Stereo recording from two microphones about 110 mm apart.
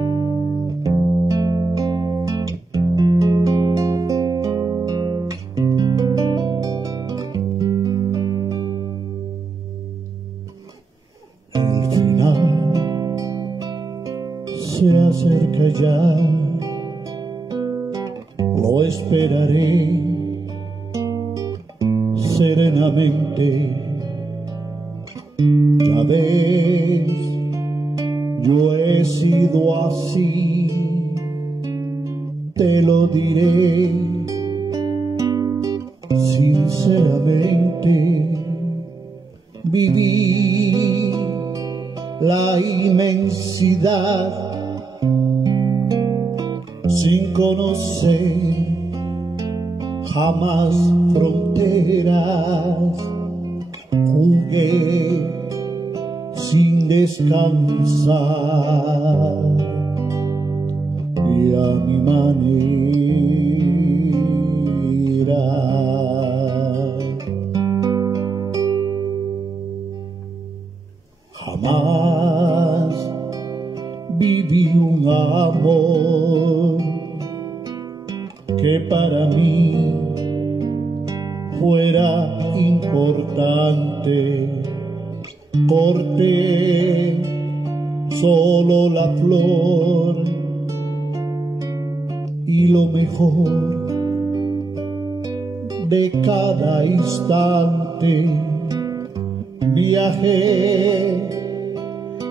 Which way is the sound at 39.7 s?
35° right (ahead or behind).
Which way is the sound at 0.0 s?
40° right (ahead or behind).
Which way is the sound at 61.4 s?
35° right (ahead or behind).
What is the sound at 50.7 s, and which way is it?
Music, 30° right (ahead or behind).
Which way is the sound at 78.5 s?
35° right (ahead or behind).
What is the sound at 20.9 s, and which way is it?
Music, 30° right (ahead or behind).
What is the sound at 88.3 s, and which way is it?
Music, 40° right (ahead or behind).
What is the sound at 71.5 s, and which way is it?
Mantra, 30° right (ahead or behind).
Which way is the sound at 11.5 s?
30° right (ahead or behind).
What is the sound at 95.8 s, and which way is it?
Music, 35° right (ahead or behind).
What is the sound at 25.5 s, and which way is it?
Music, 35° right (ahead or behind).